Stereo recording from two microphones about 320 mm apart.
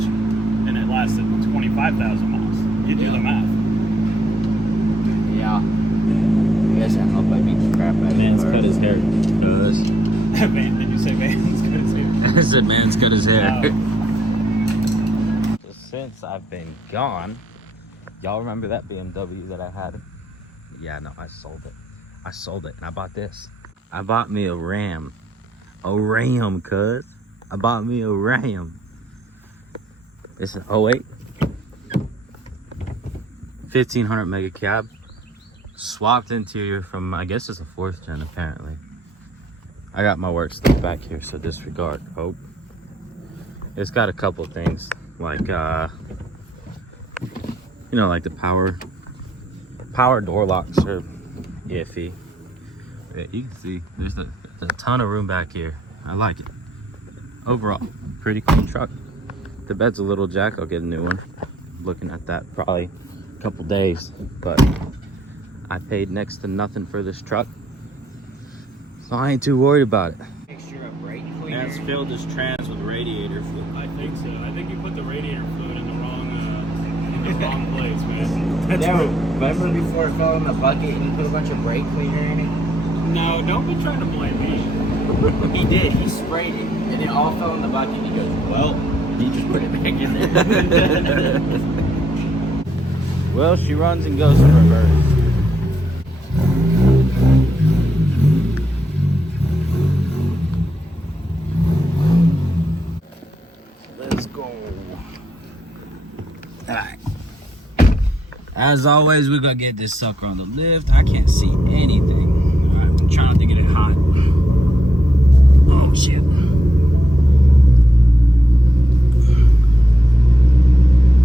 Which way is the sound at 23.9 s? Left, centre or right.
Right.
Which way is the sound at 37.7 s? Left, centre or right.
Right.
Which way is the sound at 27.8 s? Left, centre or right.
Right.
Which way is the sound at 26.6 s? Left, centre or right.
Centre.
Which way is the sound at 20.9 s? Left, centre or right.
Left.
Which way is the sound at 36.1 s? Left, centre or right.
Right.